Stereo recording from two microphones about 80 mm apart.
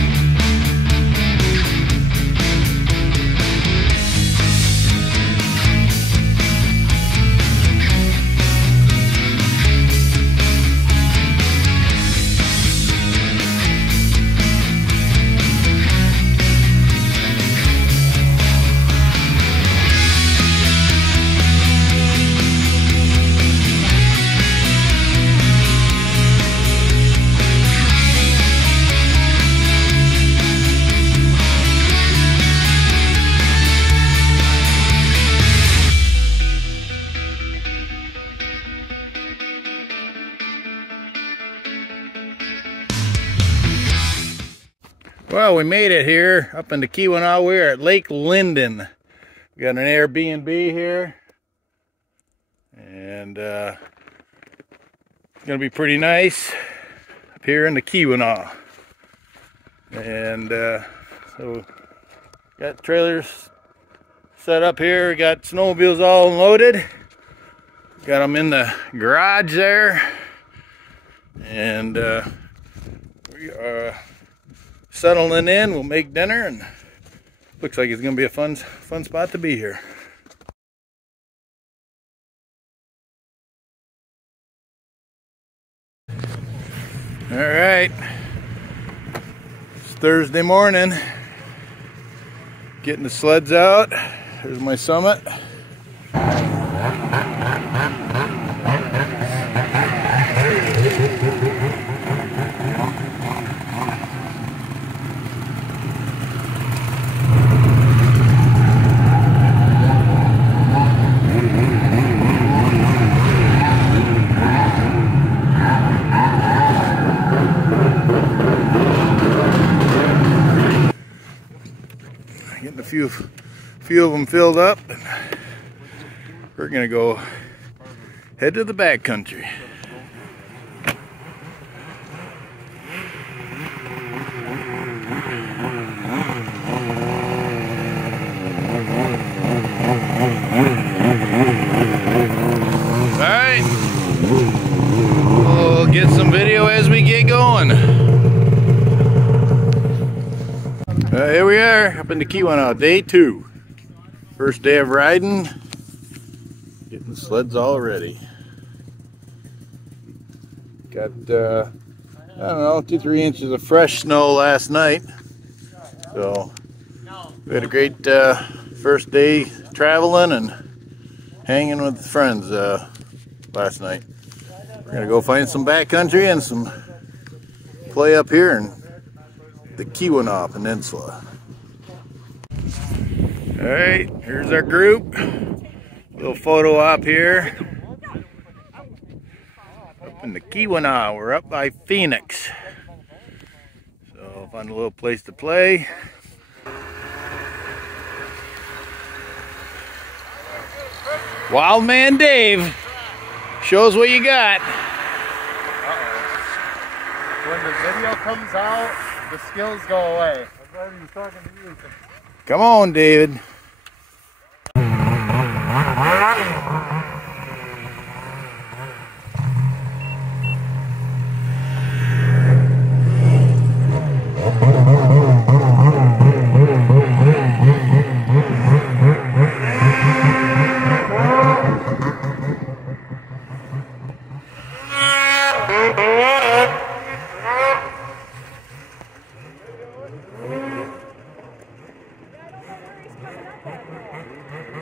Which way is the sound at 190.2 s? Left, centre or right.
Left.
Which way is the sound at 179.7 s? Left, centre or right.
Right.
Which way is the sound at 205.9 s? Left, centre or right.
Left.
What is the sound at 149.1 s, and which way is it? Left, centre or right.
Vehicle, right.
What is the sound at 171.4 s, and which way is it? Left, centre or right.
Speech, right.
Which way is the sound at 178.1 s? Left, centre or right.
Right.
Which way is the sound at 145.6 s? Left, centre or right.
Centre.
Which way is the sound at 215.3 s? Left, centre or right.
Centre.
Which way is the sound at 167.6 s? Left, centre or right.
Centre.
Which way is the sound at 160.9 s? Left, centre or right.
Right.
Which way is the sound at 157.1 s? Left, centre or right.
Right.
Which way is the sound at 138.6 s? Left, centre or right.
Centre.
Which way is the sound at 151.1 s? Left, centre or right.
Centre.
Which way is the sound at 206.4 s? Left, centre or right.
Left.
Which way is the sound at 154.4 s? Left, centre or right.
Centre.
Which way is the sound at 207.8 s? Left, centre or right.
Left.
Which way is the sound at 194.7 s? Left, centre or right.
Left.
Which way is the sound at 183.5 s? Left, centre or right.
Centre.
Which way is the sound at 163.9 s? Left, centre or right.
Centre.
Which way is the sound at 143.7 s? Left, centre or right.
Right.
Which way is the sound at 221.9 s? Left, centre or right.
Centre.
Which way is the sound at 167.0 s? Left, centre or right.
Centre.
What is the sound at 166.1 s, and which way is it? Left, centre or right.
Speech, right.